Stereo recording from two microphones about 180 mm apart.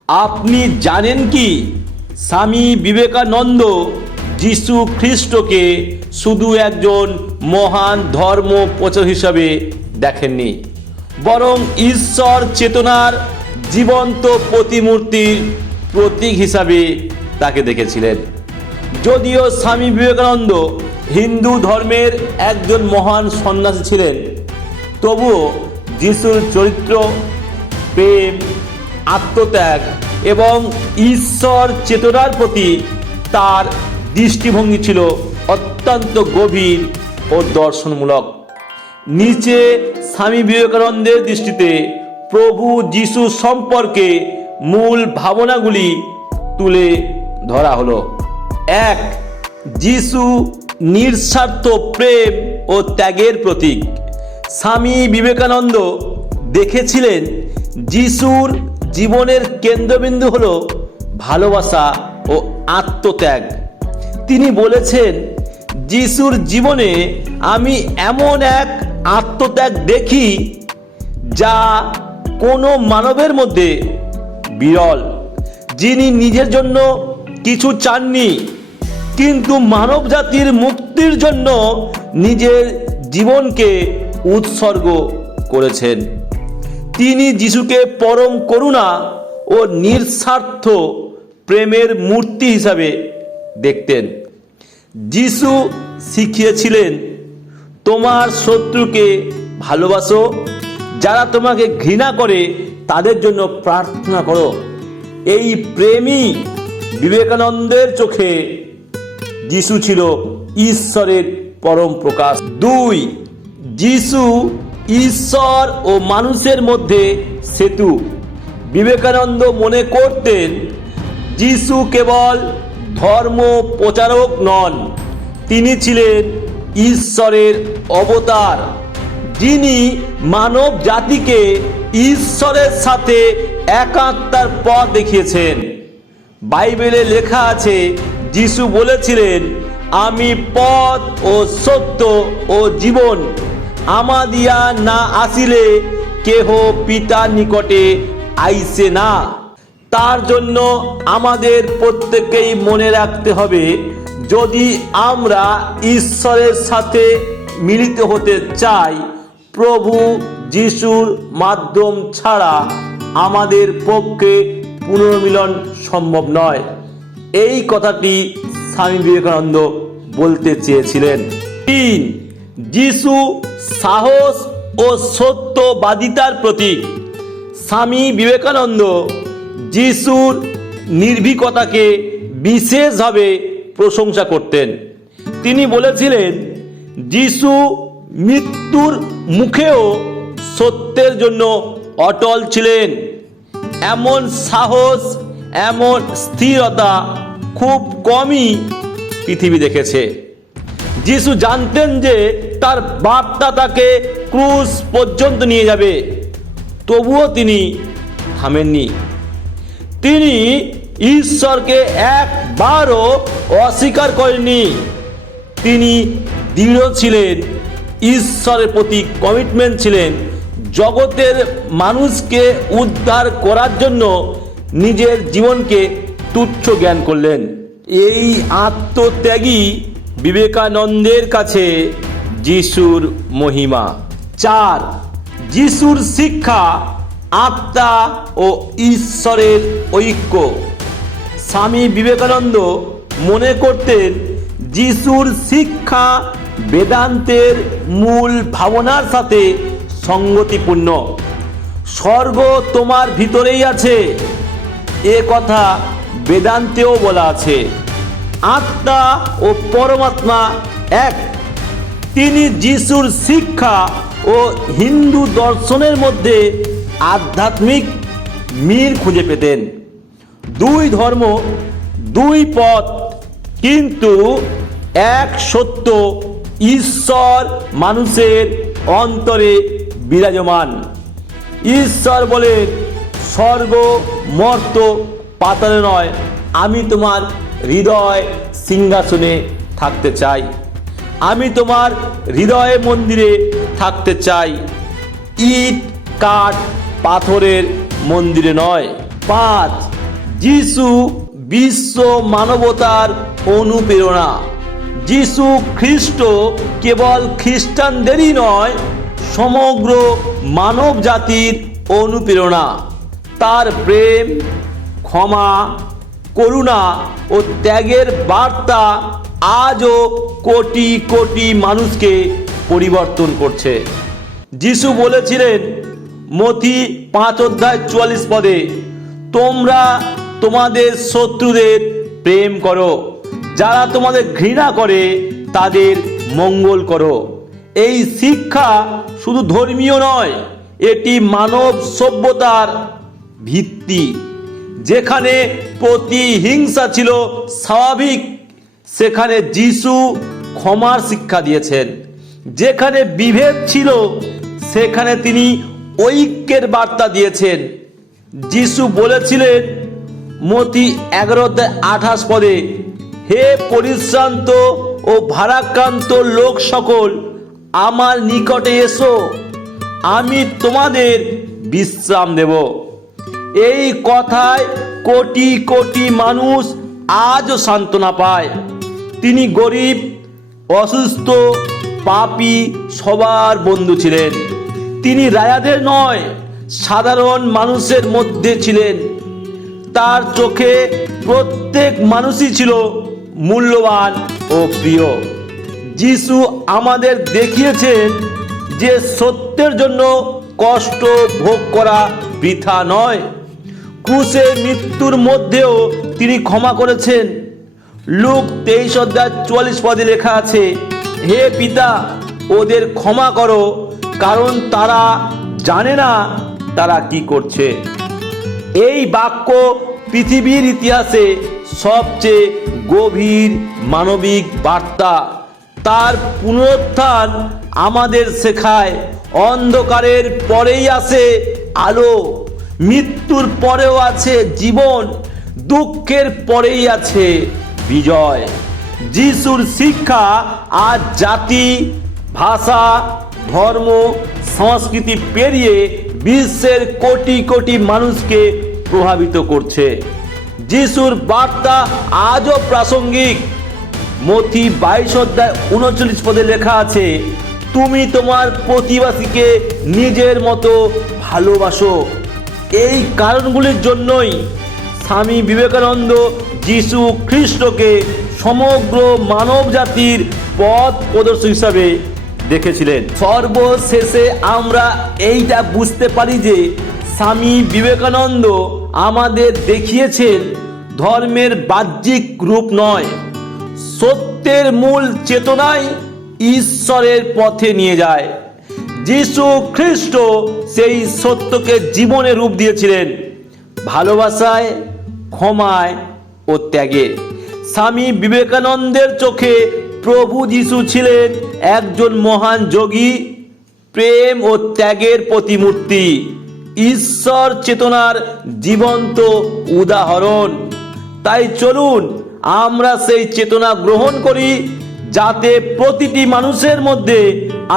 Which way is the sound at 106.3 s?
Centre (ahead or behind).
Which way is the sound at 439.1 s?
5° right (ahead or behind).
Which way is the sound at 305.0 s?
Centre (ahead or behind).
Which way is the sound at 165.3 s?
15° left (ahead or behind).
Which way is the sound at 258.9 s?
Centre (ahead or behind).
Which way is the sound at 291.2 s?
Centre (ahead or behind).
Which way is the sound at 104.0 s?
15° left (ahead or behind).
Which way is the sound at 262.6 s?
Centre (ahead or behind).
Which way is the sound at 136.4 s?
5° left (ahead or behind).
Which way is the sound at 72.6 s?
Centre (ahead or behind).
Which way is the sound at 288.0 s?
20° left (ahead or behind).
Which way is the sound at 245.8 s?
10° left (ahead or behind).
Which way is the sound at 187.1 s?
5° right (ahead or behind).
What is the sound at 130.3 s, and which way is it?
Speech, 5° left (ahead or behind).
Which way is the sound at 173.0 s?
5° right (ahead or behind).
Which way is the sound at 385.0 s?
5° right (ahead or behind).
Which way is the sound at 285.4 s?
10° left (ahead or behind).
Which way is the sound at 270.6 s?
5° left (ahead or behind).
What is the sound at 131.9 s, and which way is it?
Music, centre (ahead or behind).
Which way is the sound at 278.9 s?
10° left (ahead or behind).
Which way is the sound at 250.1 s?
5° left (ahead or behind).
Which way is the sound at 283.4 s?
10° left (ahead or behind).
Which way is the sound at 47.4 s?
Centre (ahead or behind).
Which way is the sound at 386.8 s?
5° right (ahead or behind).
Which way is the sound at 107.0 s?
15° left (ahead or behind).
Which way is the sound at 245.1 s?
5° left (ahead or behind).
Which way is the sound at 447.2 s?
Centre (ahead or behind).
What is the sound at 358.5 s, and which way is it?
Music, centre (ahead or behind).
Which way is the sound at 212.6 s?
5° right (ahead or behind).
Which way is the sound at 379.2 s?
5° right (ahead or behind).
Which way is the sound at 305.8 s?
5° right (ahead or behind).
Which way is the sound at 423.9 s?
Centre (ahead or behind).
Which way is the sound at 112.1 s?
10° left (ahead or behind).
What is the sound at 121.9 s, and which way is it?
Music, 5° left (ahead or behind).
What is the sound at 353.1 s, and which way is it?
Speech, 5° right (ahead or behind).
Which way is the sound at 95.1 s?
Centre (ahead or behind).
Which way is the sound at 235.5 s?
Centre (ahead or behind).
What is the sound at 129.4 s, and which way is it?
Music, 5° left (ahead or behind).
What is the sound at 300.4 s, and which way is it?
Music, 5° right (ahead or behind).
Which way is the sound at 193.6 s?
Centre (ahead or behind).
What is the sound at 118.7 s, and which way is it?
Music, 10° left (ahead or behind).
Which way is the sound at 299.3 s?
10° right (ahead or behind).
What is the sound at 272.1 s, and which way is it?
A man's voice, 5° right (ahead or behind).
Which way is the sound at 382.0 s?
10° right (ahead or behind).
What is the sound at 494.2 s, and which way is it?
Speech, centre (ahead or behind).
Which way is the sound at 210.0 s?
5° right (ahead or behind).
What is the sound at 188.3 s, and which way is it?
Music, centre (ahead or behind).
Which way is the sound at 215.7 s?
5° right (ahead or behind).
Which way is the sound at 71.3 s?
Centre (ahead or behind).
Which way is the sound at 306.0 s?
5° right (ahead or behind).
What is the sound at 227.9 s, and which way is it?
A man's voice, 15° right (ahead or behind).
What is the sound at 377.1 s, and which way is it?
Music, 5° right (ahead or behind).